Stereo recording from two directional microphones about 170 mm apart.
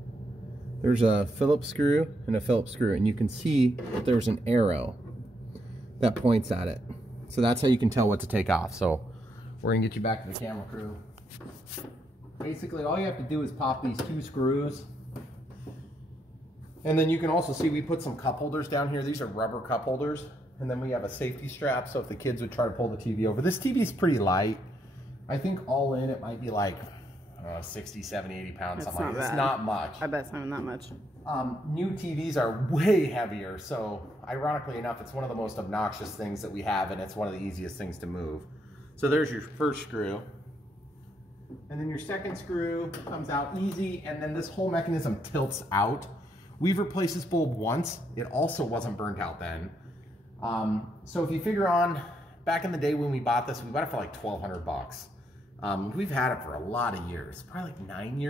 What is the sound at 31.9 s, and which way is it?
Speech, centre (ahead or behind).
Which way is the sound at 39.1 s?
Centre (ahead or behind).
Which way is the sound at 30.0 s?
15° right (ahead or behind).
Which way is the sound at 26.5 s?
20° left (ahead or behind).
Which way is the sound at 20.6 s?
15° left (ahead or behind).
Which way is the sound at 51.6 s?
Centre (ahead or behind).